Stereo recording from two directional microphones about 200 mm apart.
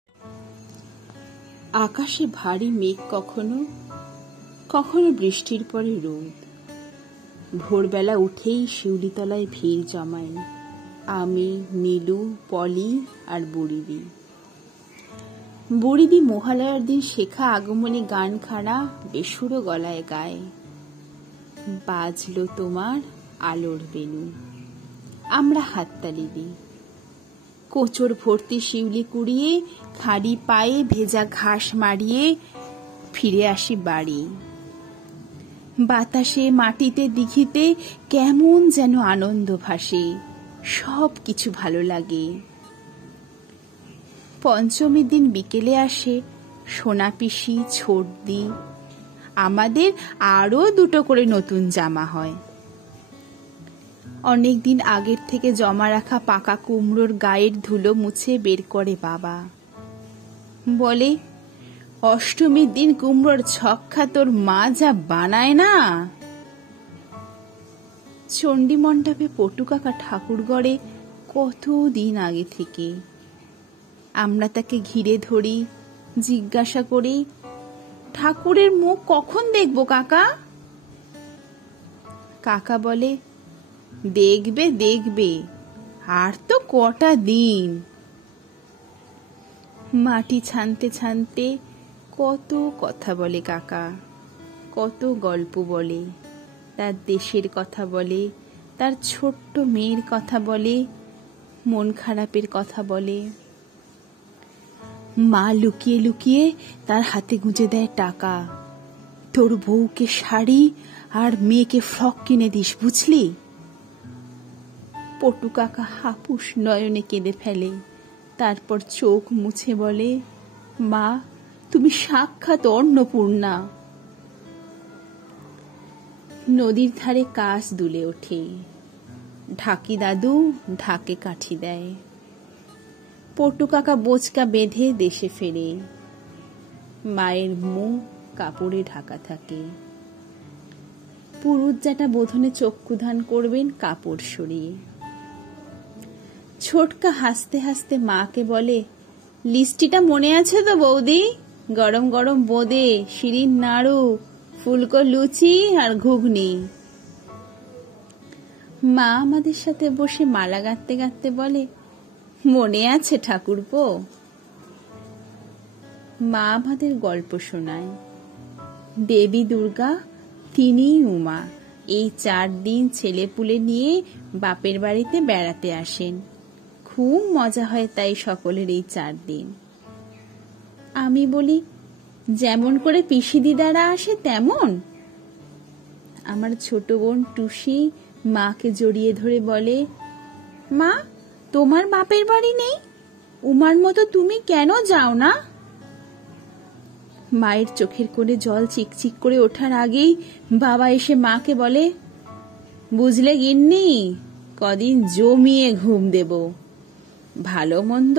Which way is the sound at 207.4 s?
45° right (ahead or behind).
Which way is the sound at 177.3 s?
45° right (ahead or behind).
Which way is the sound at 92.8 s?
50° right (ahead or behind).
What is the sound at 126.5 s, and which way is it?
A woman's voice, 45° right (ahead or behind).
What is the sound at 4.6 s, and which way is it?
Speech, 25° right (ahead or behind).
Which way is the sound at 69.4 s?
45° right (ahead or behind).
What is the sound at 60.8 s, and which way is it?
A woman's voice, 45° right (ahead or behind).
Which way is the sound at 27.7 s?
30° right (ahead or behind).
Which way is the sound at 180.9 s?
45° right (ahead or behind).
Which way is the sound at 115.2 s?
45° right (ahead or behind).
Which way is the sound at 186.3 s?
45° right (ahead or behind).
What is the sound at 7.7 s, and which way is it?
Speech, 25° right (ahead or behind).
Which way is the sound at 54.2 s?
50° right (ahead or behind).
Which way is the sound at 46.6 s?
50° right (ahead or behind).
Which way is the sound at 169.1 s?
50° right (ahead or behind).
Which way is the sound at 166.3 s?
45° right (ahead or behind).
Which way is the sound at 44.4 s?
50° right (ahead or behind).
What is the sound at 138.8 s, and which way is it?
A woman's voice, 40° right (ahead or behind).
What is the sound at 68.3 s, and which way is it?
A woman's voice, 45° right (ahead or behind).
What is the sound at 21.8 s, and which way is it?
Speech, 25° right (ahead or behind).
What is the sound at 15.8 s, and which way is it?
Speech, 25° right (ahead or behind).